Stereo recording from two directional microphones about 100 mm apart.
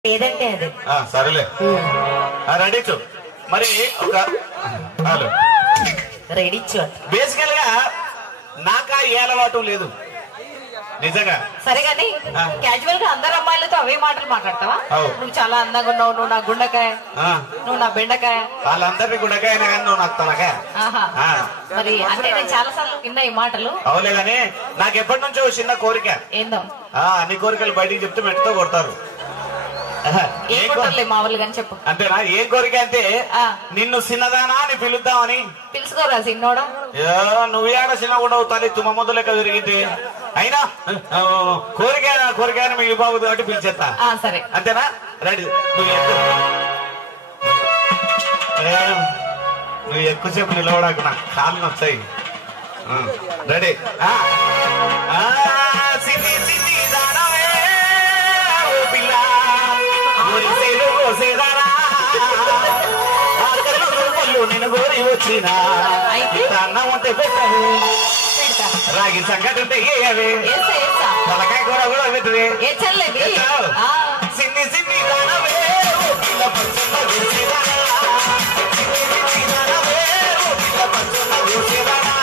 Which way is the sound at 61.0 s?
20° left (ahead or behind).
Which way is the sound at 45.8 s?
25° left (ahead or behind).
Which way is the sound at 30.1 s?
25° left (ahead or behind).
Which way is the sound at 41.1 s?
20° left (ahead or behind).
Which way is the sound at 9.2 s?
20° left (ahead or behind).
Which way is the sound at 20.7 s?
30° left (ahead or behind).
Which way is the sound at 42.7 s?
30° left (ahead or behind).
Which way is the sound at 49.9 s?
25° left (ahead or behind).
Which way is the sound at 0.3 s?
25° left (ahead or behind).